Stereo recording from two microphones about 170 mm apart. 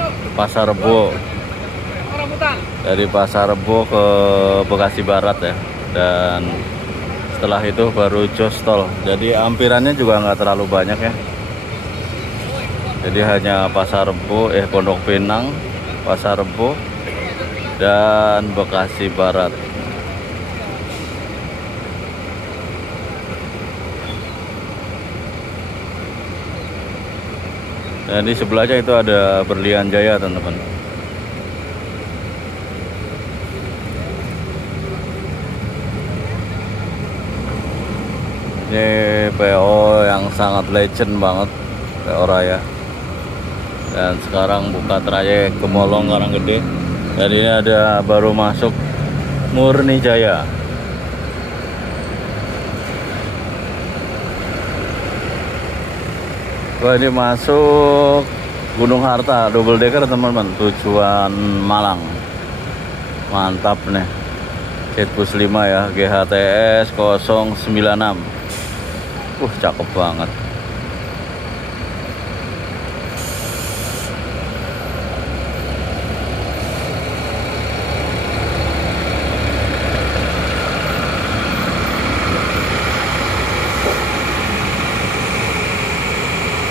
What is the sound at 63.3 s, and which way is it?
Speech, 15° right (ahead or behind).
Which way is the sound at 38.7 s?
15° right (ahead or behind).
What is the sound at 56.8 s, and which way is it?
Speech, 20° right (ahead or behind).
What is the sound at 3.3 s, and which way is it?
Speech, 15° right (ahead or behind).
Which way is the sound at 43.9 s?
5° right (ahead or behind).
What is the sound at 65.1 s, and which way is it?
Speech, 15° right (ahead or behind).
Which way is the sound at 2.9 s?
30° right (ahead or behind).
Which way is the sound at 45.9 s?
40° right (ahead or behind).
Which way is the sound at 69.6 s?
10° right (ahead or behind).